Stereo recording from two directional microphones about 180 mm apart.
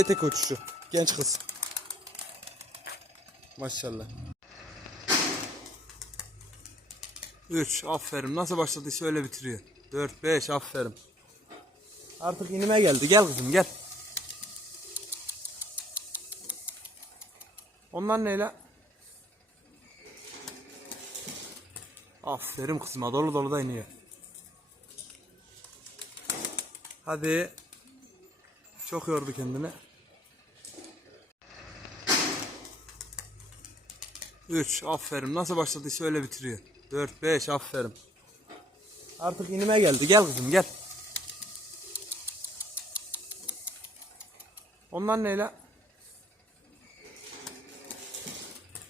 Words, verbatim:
Tek uçuşu. Genç kız. Maşallah. üç. Aferin. Nasıl başladıysa öyle bitiriyor. dört, beş. Aferin. Artık inime geldi. Gel kızım gel. Onlar neyle? Aferin kızıma. Dolu dolu da iniyor. Hadi. Çok yordu kendini. üç. Aferin. Nasıl başladıysa öyle bitiriyor. dört, beş. Aferin. Artık inime geldi. Gel kızım gel. Onlar neyle?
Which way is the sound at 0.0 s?
20° right (ahead or behind).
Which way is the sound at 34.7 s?
5° right (ahead or behind).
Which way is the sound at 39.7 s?
25° right (ahead or behind).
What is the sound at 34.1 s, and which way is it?
Typing, centre (ahead or behind).